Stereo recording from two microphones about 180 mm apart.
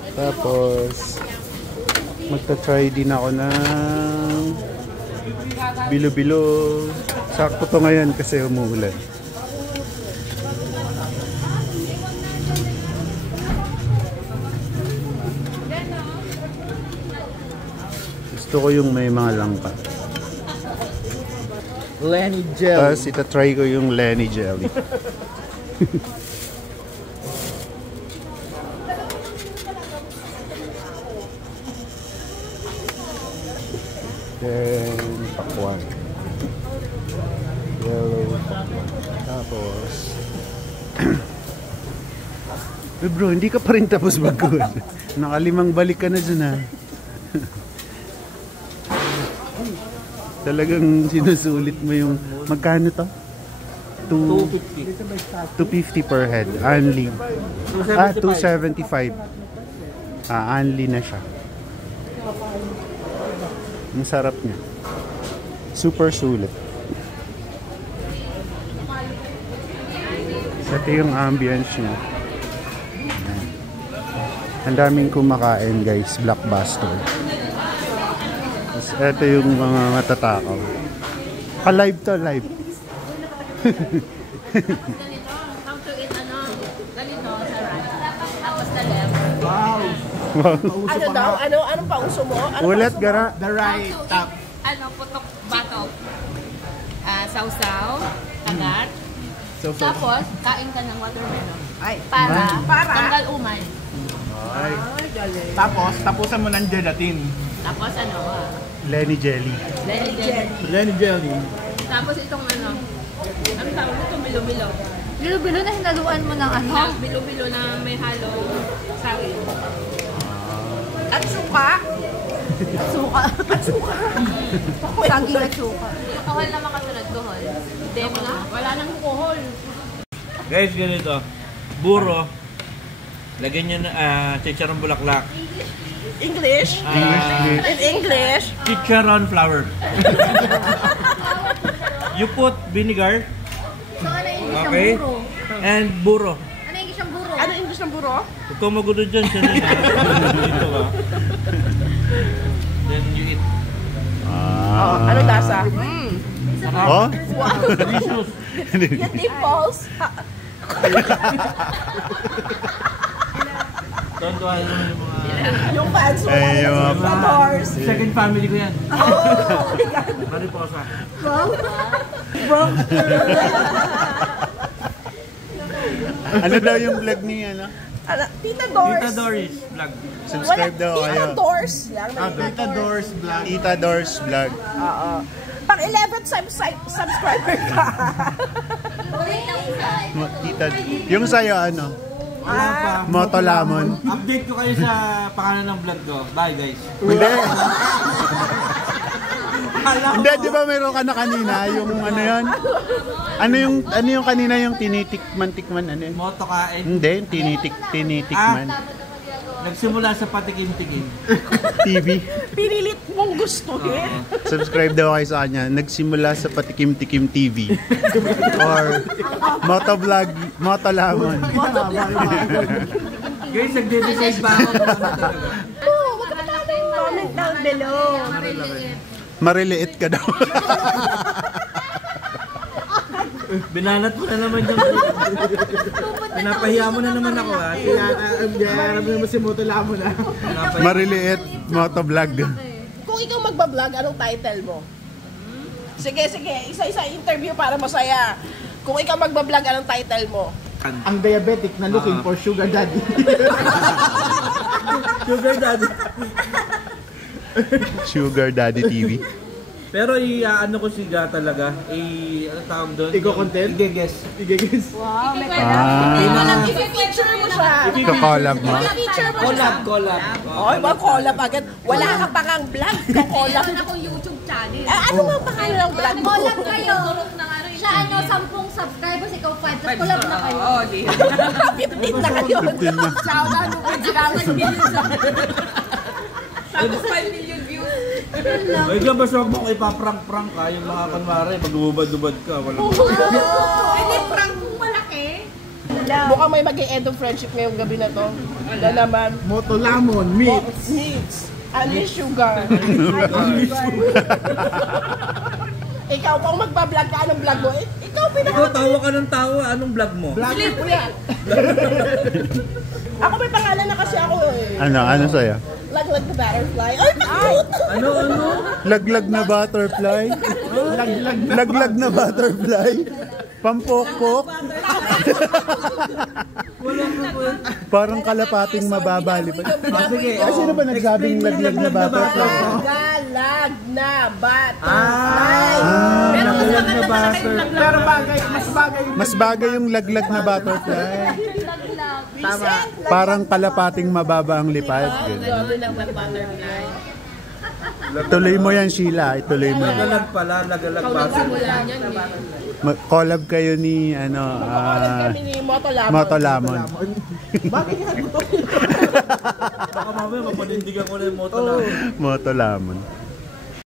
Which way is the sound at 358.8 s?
5° left (ahead or behind).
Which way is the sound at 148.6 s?
50° right (ahead or behind).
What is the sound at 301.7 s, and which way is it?
Speech, 20° right (ahead or behind).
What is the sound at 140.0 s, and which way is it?
Speech, 15° left (ahead or behind).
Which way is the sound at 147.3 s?
15° left (ahead or behind).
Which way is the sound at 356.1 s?
5° right (ahead or behind).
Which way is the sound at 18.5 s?
20° right (ahead or behind).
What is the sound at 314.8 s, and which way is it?
Speech, 5° right (ahead or behind).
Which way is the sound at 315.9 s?
30° right (ahead or behind).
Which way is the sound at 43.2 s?
5° right (ahead or behind).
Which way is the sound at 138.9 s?
45° right (ahead or behind).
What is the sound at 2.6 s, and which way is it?
Speech, 15° right (ahead or behind).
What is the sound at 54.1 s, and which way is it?
Speech, 10° right (ahead or behind).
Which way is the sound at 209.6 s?
20° right (ahead or behind).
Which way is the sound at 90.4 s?
5° right (ahead or behind).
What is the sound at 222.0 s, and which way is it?
A man's voice, 10° left (ahead or behind).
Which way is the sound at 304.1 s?
5° right (ahead or behind).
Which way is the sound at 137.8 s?
15° left (ahead or behind).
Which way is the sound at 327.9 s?
10° right (ahead or behind).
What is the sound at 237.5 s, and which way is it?
Speech, 10° right (ahead or behind).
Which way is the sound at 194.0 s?
20° right (ahead or behind).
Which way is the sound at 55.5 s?
5° right (ahead or behind).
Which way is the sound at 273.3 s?
10° left (ahead or behind).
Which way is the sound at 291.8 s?
15° right (ahead or behind).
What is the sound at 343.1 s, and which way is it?
A man's voice, 5° right (ahead or behind).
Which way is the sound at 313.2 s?
15° right (ahead or behind).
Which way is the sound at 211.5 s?
15° left (ahead or behind).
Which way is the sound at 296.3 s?
25° right (ahead or behind).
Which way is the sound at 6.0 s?
5° right (ahead or behind).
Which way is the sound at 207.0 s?
Centre (ahead or behind).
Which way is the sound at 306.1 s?
20° right (ahead or behind).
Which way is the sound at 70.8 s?
10° right (ahead or behind).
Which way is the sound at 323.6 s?
10° right (ahead or behind).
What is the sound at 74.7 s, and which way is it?
Speech, 15° right (ahead or behind).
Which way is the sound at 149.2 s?
30° right (ahead or behind).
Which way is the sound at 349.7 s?
30° right (ahead or behind).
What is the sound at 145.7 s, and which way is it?
Speech, 50° right (ahead or behind).